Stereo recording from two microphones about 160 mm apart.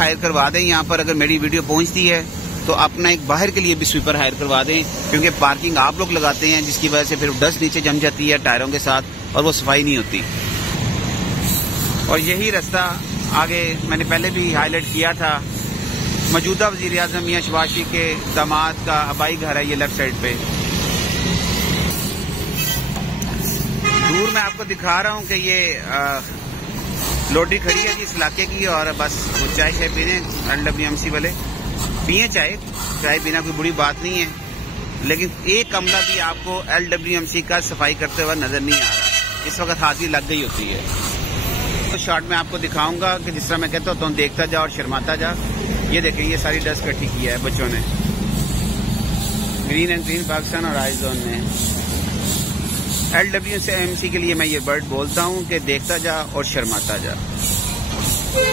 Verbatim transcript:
Higher करवा दें। यहाँ पर अगर मेरी वीडियो पहुंचती है तो अपना एक बाहर के लिए भी स्वीपर हायर करवा दें, क्योंकि पार्किंग आप लोग लगाते हैं जिसकी वजह से फिर डस्ट नीचे जम जाती है टायरों के साथ और वो सफाई नहीं होती। और यही रास्ता आगे मैंने पहले भी हाईलाइट किया था, मौजूदा वजीर आज़म मियां शहबाज शरीफ के दामाद का आबाई घर है ये लेफ्ट साइड पे। दूर मैं आपको दिखा रहा हूँ कि ये लोडी खड़ी है जी इस इलाके की, और बस वो चाय चाय पीने एल डब्ल्यू एम सी वाले पिए चाय चाय पीना कोई बुरी बात नहीं है, लेकिन एक कमला भी आपको एल डब्ल्यू एम सी का सफाई करते हुए नजर नहीं आ रहा। इस वक्त हाजिरी लग गई होती है। तो शॉर्ट में आपको दिखाऊंगा कि जिस तरह मैं कहता होता हूँ देखता जा और शर्माता जा। ये देखें ये सारी डस्ट इकट्ठी किया है बच्चों ने, ग्रीन एंड ग्रीन पाकिस्तान और आई जोन में। एल डब्ल्यू एम सी के लिए मैं ये वर्ड बोलता हूँ कि देखता जा और शर्माता जा।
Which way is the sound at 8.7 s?
25° left (ahead or behind).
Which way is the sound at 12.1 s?
10° left (ahead or behind).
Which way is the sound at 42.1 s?
10° left (ahead or behind).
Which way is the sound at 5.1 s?
15° left (ahead or behind).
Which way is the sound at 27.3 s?
15° left (ahead or behind).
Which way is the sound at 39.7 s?
10° left (ahead or behind).